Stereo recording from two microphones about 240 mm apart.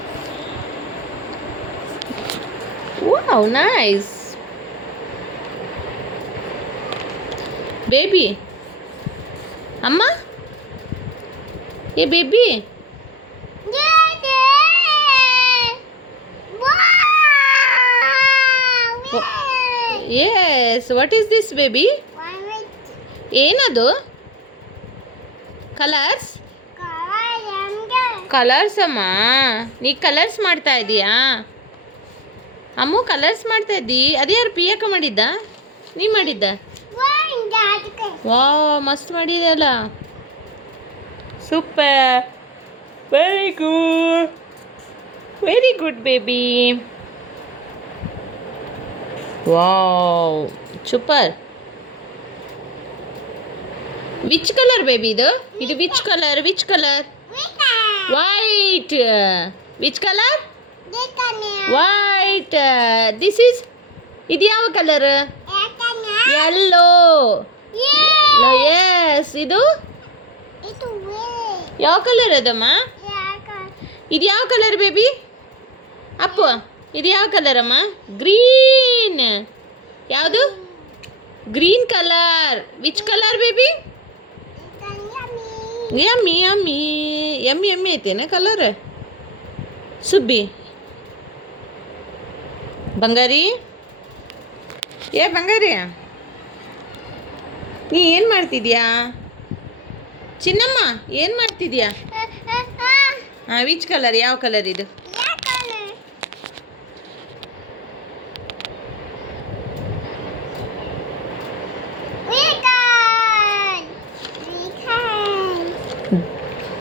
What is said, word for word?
Wow, nice. Baby. Amma? Hey, baby. Wow. Yes. What is this, baby? Enadu? Colors? Colors amma. Nee colors ಮಾಡ್ತಾ ಇದೀಯಾ? ಅಮ್ಮು colours ಮಾಡ್ತಾ ಇದ್ದಿ. ಅದು ಯಾರು ಪಿಯಕ್ಕ ಮಾಡಿದ್ದ? ನೀ ಮಾಡಿದ್ದ? ವಾವ್, ಮಸ್ತ್ ಮಾಡಿದೆ ಅಲ್ಲ. Super, very good, very good baby. Wow, super. Which colour baby ಇದು? ಇದು which colour? Which colour? White. Which colour? White. This is, ಇದು ಯಾವ ಕಲರ್? ಯೆಲ್ಲೋ. ಎಸ್. ಇದು ಯಾವ ಕಲರ್ ಅದಮ್ಮ? ಇದು ಯಾವ ಕಲರ್ ಬೇಬಿ? ಅಪ್ಪು, ಇದು ಯಾವ ಕಲರ್ ಅಮ್ಮ? ಗ್ರೀನ್. ಯಾವುದು? Green colour. Which colour baby? Yummy yummy yummy yummy ಐತೇನೆ colour. Subbi, ಬಂಗಾರಿ, ಏ ಬಂಗಾರಿ, ನೀ ಏನು ಮಾಡ್ತಿದ್ಯಾ? ಚಿನ್ನಮ್ಮ, ಏನು ಮಾಡ್ತಿದ್ಯಾ? ಹಾಂ, ವಿಚ್ ಕಲರ್? ಯಾವ ಕಲರ್ ಇದು?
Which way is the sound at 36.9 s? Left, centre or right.
Left.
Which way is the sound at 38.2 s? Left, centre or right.
Left.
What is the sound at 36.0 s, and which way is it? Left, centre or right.
A woman's voice, left.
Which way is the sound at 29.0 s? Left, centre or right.
Centre.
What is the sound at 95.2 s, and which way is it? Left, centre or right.
A woman's voice, centre.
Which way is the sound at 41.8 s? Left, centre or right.
Centre.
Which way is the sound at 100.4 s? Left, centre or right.
Centre.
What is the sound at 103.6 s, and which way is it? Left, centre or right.
Speech, left.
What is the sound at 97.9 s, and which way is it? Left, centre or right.
A woman's voice, centre.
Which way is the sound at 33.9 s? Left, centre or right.
Left.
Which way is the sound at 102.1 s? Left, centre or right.
Centre.